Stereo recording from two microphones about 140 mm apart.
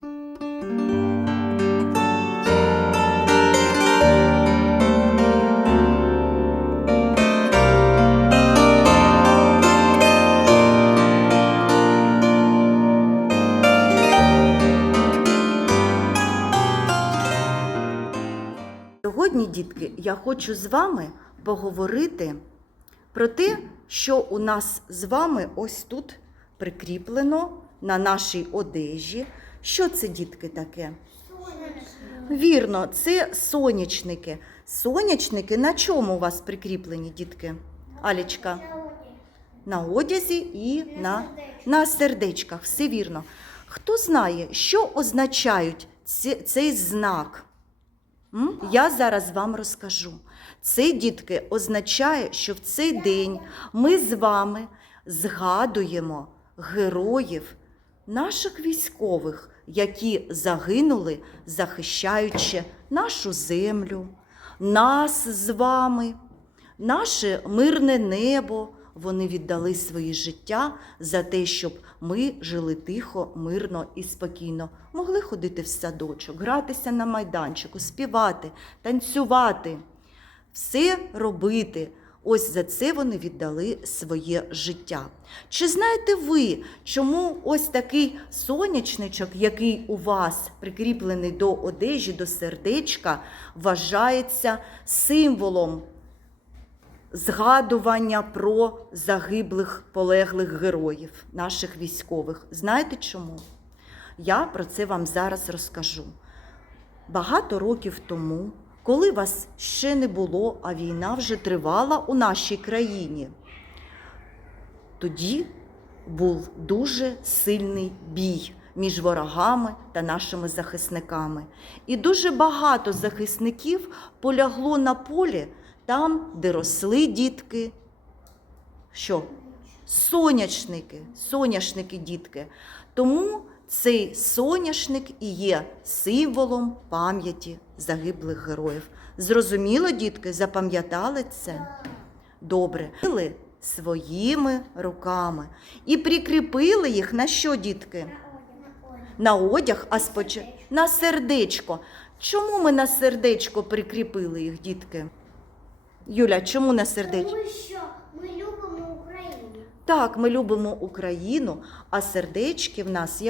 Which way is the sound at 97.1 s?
15° right (ahead or behind).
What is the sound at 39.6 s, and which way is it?
A woman's voice, 5° right (ahead or behind).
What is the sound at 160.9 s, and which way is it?
A woman's voice, 5° right (ahead or behind).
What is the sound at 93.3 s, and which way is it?
A woman's voice, 10° right (ahead or behind).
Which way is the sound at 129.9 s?
10° right (ahead or behind).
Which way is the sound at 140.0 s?
Centre (ahead or behind).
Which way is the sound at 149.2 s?
Centre (ahead or behind).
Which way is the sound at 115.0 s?
10° right (ahead or behind).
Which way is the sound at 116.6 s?
5° right (ahead or behind).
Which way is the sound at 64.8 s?
5° right (ahead or behind).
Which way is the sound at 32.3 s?
10° right (ahead or behind).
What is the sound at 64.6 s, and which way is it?
A woman's voice, 20° right (ahead or behind).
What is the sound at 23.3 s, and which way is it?
A woman's voice, 5° right (ahead or behind).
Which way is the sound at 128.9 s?
Centre (ahead or behind).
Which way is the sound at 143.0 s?
10° right (ahead or behind).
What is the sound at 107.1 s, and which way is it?
A woman's voice, 15° right (ahead or behind).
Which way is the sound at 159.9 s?
10° right (ahead or behind).